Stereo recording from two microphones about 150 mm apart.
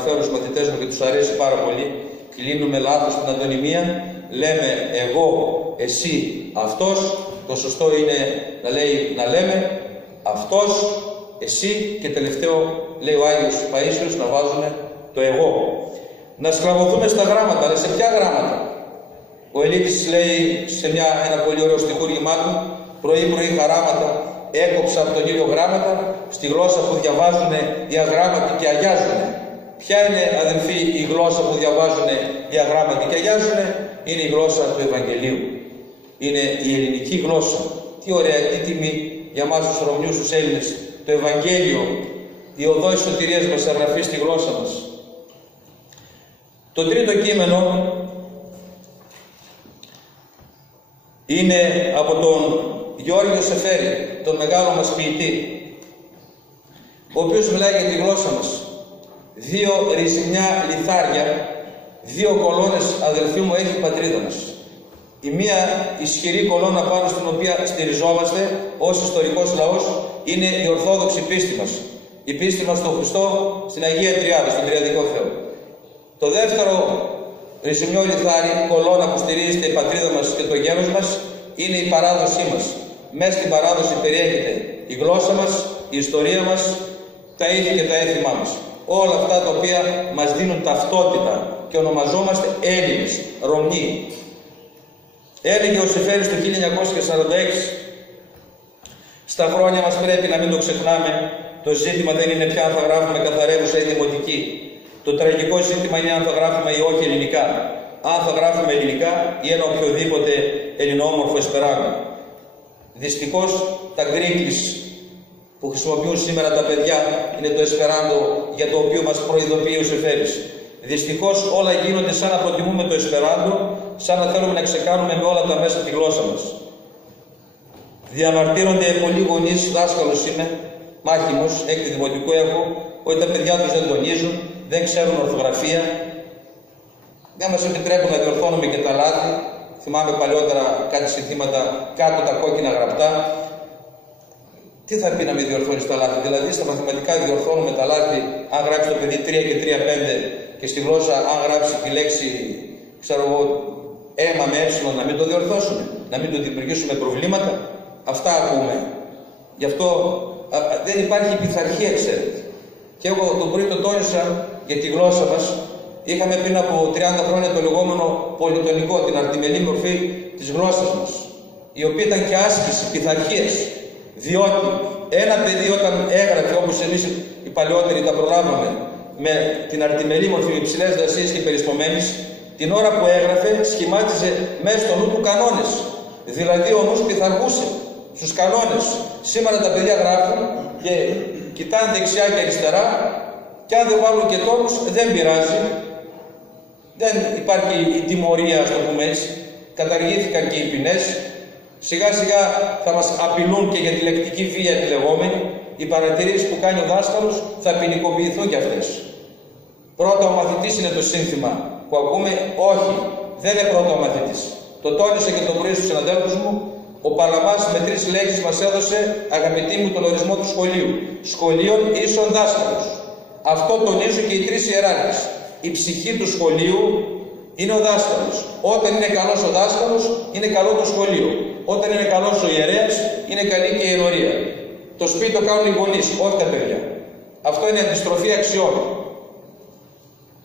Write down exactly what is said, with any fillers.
Φίλους μαθητές μου και τους αρέσει πάρα πολύ. Κλείνουμε λάθος την αντωνυμία. Λέμε εγώ, εσύ, αυτός. Το σωστό είναι να, λέει, να λέμε αυτός, εσύ και τελευταίο λέει ο Άγιος Παΐσιος να βάζουμε το εγώ. Να σκλαβωθούμε στα γράμματα, αλλά σε ποια γράμματα? Ο Ελίτης λέει σε μια, ένα πολύ ωραίο στιχούργημά του, πρωί πρωί χαράματα, έκοψα από τον Κύριο γράμματα, στη γλώσσα που διαβάζουν οι αγράμματοι και αγιάζουν. Ποια είναι, αδελφοί, η γλώσσα που διαβάζουν οι αγράμματοι και αγιάζουν? Είναι η γλώσσα του Ευαγγελίου. Είναι η ελληνική γλώσσα. Τι ωραία, τι τιμή για μας τους Ρωμιούς, τους Έλληνες, το Ευαγγέλιο, η οδός σωτηρίας μας θα γραφεί στη γλώσσα μας. Το τρίτο κείμενο είναι από τον Γεώργιο Σεφέρη, τον μεγάλο μας ποιητή, ο οποίος μιλάει για τη γλώσσα μας. Δύο ριζινιά λιθάρια, δύο κολόνες, αδελφοί μου, έχει η πατρίδα μας. Η μία ισχυρή κολόνα πάνω στην οποία στηριζόμαστε ως ιστορικός λαός είναι η ορθόδοξη πίστη μας. Η πίστη μας στον Χριστό, στην Αγία Τριάδα, στον Τριαδικό Θεό. Το δεύτερο ριζινιό λιθάρι, κολόνα που στηρίζεται η πατρίδα μας και το γένος μας, είναι η παράδοσή μας. Μέσα στην παράδοση περιέχεται η γλώσσα μας, η ιστορία μας, τα ήθη και τα έθιμά μας. Όλα αυτά τα οποία μας δίνουν ταυτότητα και ονομαζόμαστε Έλληνες, Ρωμιοί. Έλεγε ο Σεφέρης το χίλια εννιακόσια σαράντα έξι, στα χρόνια μας πρέπει να μην το ξεχνάμε, το ζήτημα δεν είναι πια αν θα γράφουμε καθαρέδουσα ή δημοτική. Το τραγικό ζήτημα είναι αν θα γράφουμε ή όχι ελληνικά. Αν θα γράφουμε ελληνικά ή ένα οποιοδήποτε ελληνόμορφο εσπεράγμα. Δυστυχώς τα γκρίκλις που χρησιμοποιούν σήμερα τα παιδιά είναι το εσπεράντο για το οποίο μας προειδοποιεί ο Σεφέρης. Δυστυχώς όλα γίνονται σαν να προτιμούμε το εσπεράντο, σαν να θέλουμε να ξεκάνουμε με όλα τα μέσα τη γλώσσα μας. Διαμαρτύρονται πολλοί γονείς, δάσκαλος είμαι, μάχημος, έκτη δημοτικού έχω, ότι τα παιδιά τους δεν τονίζουν, δεν ξέρουν ορθογραφία, δεν μας επιτρέπουν να διορθώνουμε και τα λάθη. Θυμάμαι παλιότερα κάτι συνθήματα κάτω τα κόκκινα γραπτά. Τι θα πει να μην διορθώνεις τα λάθη? Δηλαδή στα μαθηματικά διορθώνουμε τα λάθη, αν γράψει το παιδί τρία και τρία πέντε και στη γλώσσα αν γράψει τη λέξη, ξέρω εγώ, αίμα με έψιλον, να μην το διορθώσουμε, να μην το δημιουργήσουμε προβλήματα. Αυτά ακούμε. Γι' αυτό α, α, δεν υπάρχει πειθαρχία, ξέρετε. Και εγώ τον πρωί το τόνισα για τη γλώσσα μας. Είχαμε πριν από τριάντα χρόνια το λεγόμενο πολυτονικό, την αρτιμελή μορφή της γλώσσας μας, η οποία ήταν και άσκηση πειθαρχίας. Διότι ένα παιδί όταν έγραφε, όπως εμείς οι παλαιότεροι τα προλάβαμε, με την αρτιμελή μορφή, υψηλές δασίες και περισπομένης, την ώρα που έγραφε σχημάτιζε μέσα στο νου του κανόνες. Δηλαδή ο νους πειθαρχούσε στους κανόνες. Σήμερα τα παιδιά γράφουν και κοιτάνε δεξιά και αριστερά και αν δεν βάλουν και τόνους δεν πειράζει. Δεν υπάρχει η τιμωρία, ας το πούμε έτσι. Καταργήθηκαν και οι ποινές. Σιγά σιγά θα μας απειλούν και για τη λεκτική βία τη λεγόμενη. Οι παρατηρήσεις που κάνει ο δάσκαλος θα ποινικοποιηθούν και αυτές. Πρώτα ο μαθητής είναι το σύνθημα που ακούμε. Όχι, δεν είναι πρώτα ο μαθητής. Το τόνισα και το πρωί στους συναδέλφους μου. Ο Παλαμάς με τρεις λέξεις μας έδωσε, αγαπητοί μου, τον ορισμό του σχολείου. Σχολείων ίσον δάσκαλος. Αυτό τονίζουν και οι τρεις ιεράρχες. Η ψυχή του σχολείου είναι ο δάσκαλος. Όταν είναι καλός ο δάσκαλος, είναι καλό το σχολείο. Όταν είναι καλός ο ιερέας, είναι καλή και η ιερορία. Το σπίτι το κάνουν οι γονείς, όχι τα παιδιά. Αυτό είναι αντιστροφή αξιών.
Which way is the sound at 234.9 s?
60° right (ahead or behind).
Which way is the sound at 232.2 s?
60° right (ahead or behind).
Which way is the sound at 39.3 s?
60° right (ahead or behind).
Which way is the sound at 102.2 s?
60° right (ahead or behind).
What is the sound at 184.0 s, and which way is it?
A man's voice, 60° right (ahead or behind).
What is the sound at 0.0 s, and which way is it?
A man's voice, 60° right (ahead or behind).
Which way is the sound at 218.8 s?
60° right (ahead or behind).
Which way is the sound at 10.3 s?
60° right (ahead or behind).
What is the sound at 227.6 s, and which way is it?
A man's voice, 60° right (ahead or behind).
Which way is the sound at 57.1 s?
60° right (ahead or behind).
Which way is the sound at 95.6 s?
60° right (ahead or behind).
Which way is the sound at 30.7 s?
60° right (ahead or behind).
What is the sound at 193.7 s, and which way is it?
A man's voice, 60° right (ahead or behind).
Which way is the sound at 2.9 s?
60° right (ahead or behind).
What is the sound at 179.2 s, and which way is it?
A man's voice, 60° right (ahead or behind).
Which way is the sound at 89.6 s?
60° right (ahead or behind).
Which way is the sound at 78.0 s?
60° right (ahead or behind).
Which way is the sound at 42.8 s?
60° right (ahead or behind).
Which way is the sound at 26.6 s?
60° right (ahead or behind).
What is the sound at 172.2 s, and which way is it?
A man's voice, 60° right (ahead or behind).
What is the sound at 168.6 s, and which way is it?
A man's voice, 60° right (ahead or behind).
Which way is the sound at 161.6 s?
60° right (ahead or behind).